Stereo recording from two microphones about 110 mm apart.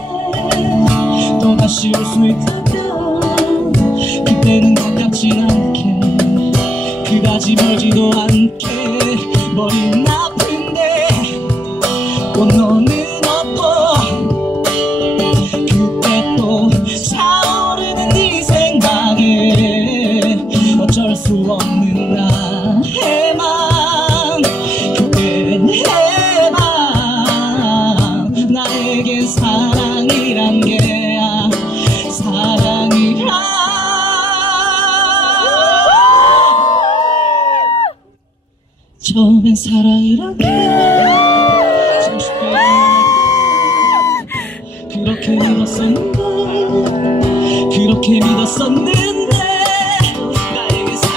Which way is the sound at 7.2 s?
10° left (ahead or behind).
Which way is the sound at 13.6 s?
10° right (ahead or behind).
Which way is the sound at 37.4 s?
80° left.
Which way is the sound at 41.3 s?
25° left (ahead or behind).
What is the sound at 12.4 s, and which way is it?
Music, 5° left (ahead or behind).